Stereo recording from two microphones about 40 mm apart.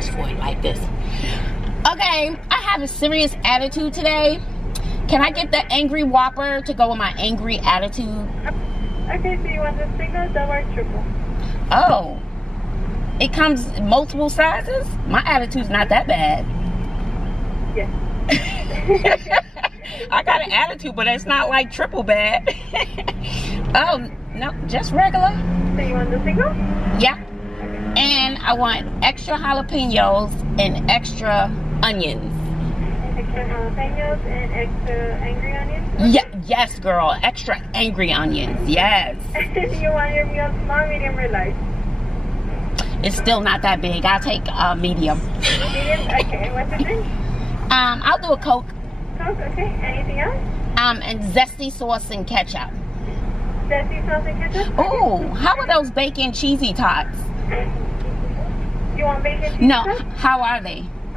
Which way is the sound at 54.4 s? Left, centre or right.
Left.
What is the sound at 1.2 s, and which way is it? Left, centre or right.
A woman's voice, left.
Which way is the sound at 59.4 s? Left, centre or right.
Centre.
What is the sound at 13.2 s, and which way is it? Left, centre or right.
A woman's voice, left.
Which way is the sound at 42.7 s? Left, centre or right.
Centre.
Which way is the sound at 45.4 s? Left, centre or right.
Centre.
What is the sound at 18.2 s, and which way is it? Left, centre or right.
Speech, centre.